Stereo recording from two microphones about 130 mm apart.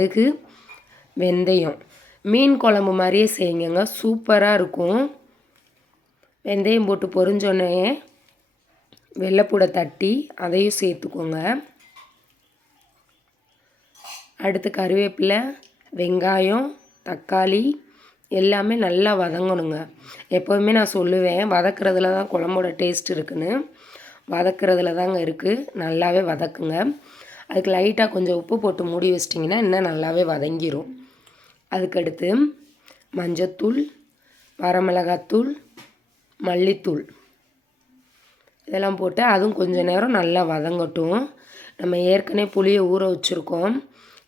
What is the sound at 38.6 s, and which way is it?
Speech, 15° left (ahead or behind).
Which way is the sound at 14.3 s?
10° left (ahead or behind).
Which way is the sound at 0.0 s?
15° left (ahead or behind).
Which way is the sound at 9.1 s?
20° left (ahead or behind).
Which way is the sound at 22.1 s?
10° left (ahead or behind).